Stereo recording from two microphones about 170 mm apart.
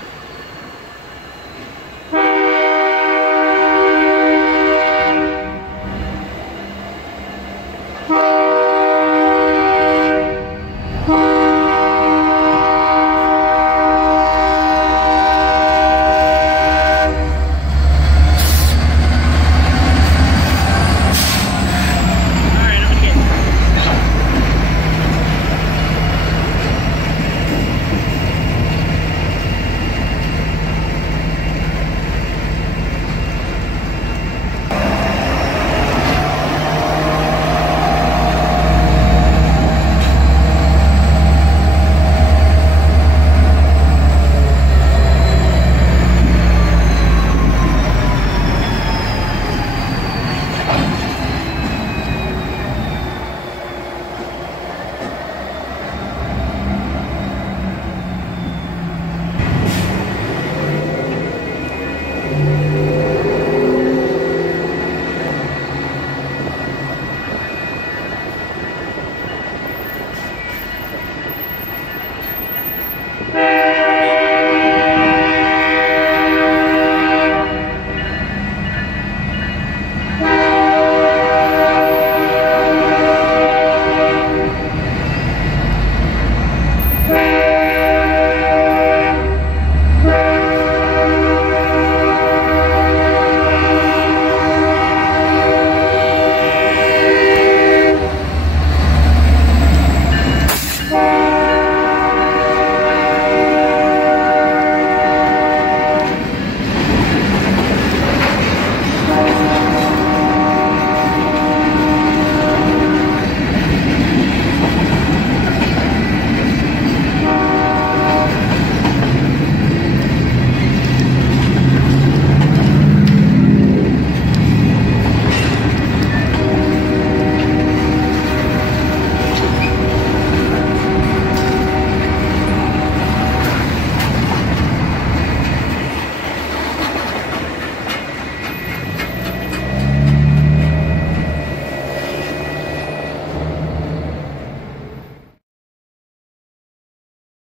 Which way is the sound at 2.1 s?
40° right (ahead or behind).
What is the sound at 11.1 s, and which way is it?
Train, 30° right (ahead or behind).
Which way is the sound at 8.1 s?
30° right (ahead or behind).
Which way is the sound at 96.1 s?
35° left (ahead or behind).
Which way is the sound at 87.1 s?
Centre (ahead or behind).